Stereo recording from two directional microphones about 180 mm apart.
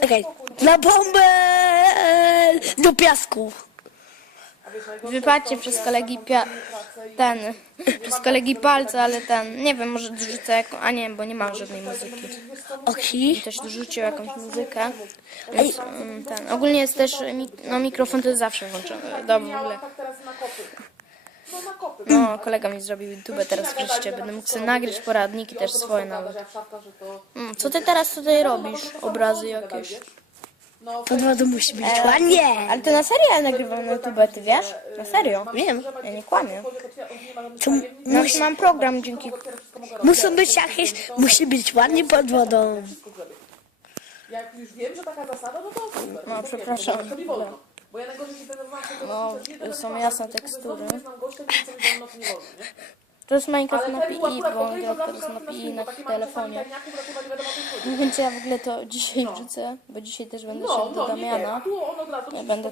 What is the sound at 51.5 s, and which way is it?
Speech, 50° left (ahead or behind).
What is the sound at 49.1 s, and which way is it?
A woman's voice, 25° left (ahead or behind).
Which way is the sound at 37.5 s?
45° left (ahead or behind).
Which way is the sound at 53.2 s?
20° left (ahead or behind).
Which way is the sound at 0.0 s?
55° left (ahead or behind).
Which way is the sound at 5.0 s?
5° left (ahead or behind).